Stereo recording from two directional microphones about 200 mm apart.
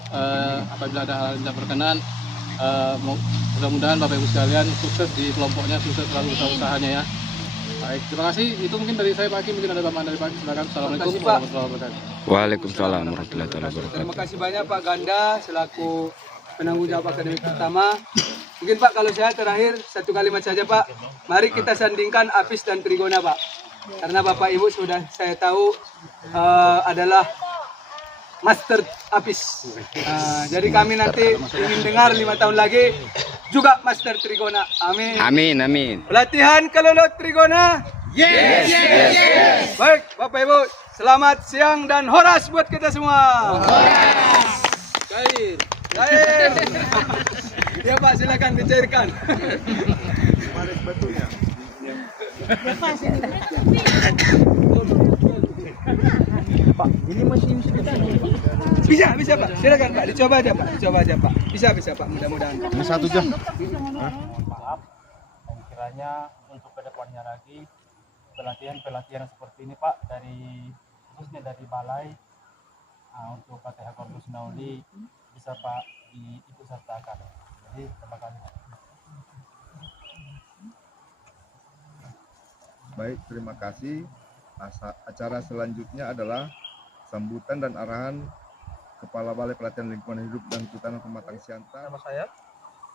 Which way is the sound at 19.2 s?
5° right (ahead or behind).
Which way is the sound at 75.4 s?
5° left (ahead or behind).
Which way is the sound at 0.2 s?
10° right (ahead or behind).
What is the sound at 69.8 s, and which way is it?
Speech, centre (ahead or behind).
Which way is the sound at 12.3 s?
Centre (ahead or behind).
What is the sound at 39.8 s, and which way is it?
A man's voice, 5° left (ahead or behind).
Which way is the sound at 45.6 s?
35° left (ahead or behind).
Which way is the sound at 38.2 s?
55° left (ahead or behind).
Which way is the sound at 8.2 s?
10° right (ahead or behind).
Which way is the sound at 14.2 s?
Centre (ahead or behind).